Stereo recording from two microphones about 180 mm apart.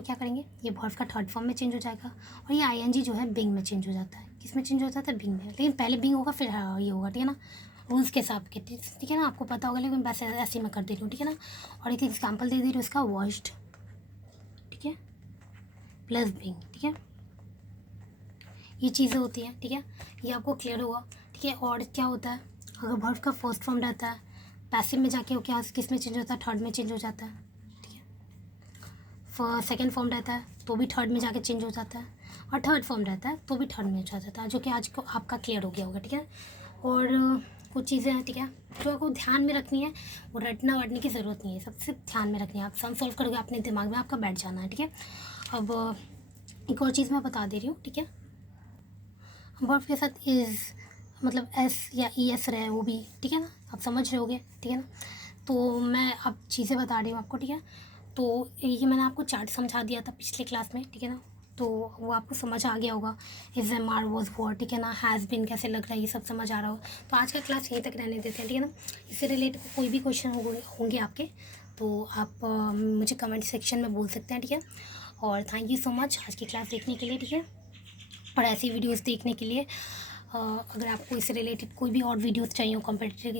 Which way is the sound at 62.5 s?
30° left (ahead or behind).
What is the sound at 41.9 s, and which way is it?
A woman's voice, 25° left (ahead or behind).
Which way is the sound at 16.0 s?
20° left (ahead or behind).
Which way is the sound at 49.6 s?
25° left (ahead or behind).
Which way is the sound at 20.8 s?
35° left (ahead or behind).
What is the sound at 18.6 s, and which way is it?
A woman's voice, 25° left (ahead or behind).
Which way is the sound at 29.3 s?
20° left (ahead or behind).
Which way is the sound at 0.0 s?
20° left (ahead or behind).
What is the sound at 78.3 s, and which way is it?
A woman's voice, 40° left (ahead or behind).